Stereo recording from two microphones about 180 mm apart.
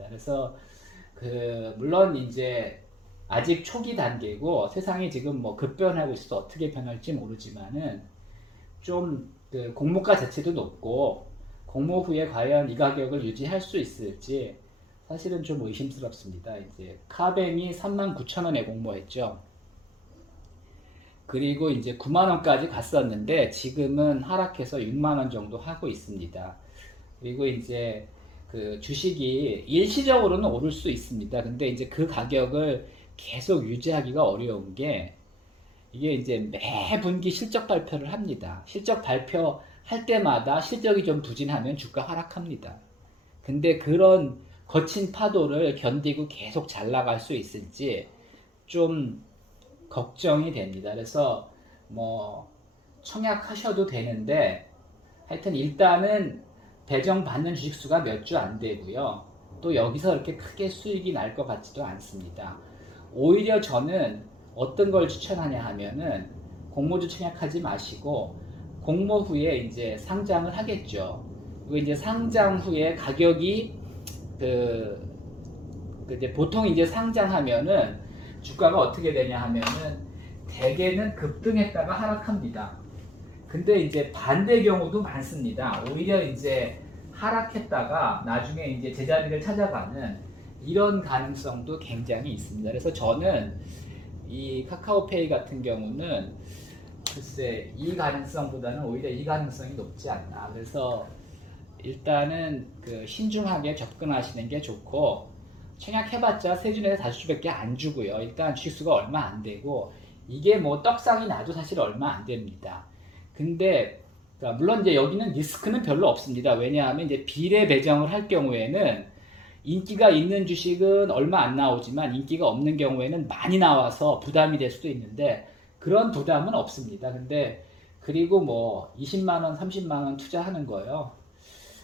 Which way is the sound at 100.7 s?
35° right (ahead or behind).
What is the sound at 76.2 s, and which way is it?
A man's voice, 30° right (ahead or behind).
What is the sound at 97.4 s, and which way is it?
Speech, 25° right (ahead or behind).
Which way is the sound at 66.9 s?
30° right (ahead or behind).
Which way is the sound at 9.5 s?
30° right (ahead or behind).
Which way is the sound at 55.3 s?
30° right (ahead or behind).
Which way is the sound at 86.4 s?
15° right (ahead or behind).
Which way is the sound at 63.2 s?
30° right (ahead or behind).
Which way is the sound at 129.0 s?
30° right (ahead or behind).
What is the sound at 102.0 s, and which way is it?
Speech, 40° right (ahead or behind).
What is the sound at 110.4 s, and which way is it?
Speech, 30° right (ahead or behind).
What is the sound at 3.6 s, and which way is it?
Speech, 35° right (ahead or behind).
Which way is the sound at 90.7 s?
25° right (ahead or behind).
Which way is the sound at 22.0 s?
30° right (ahead or behind).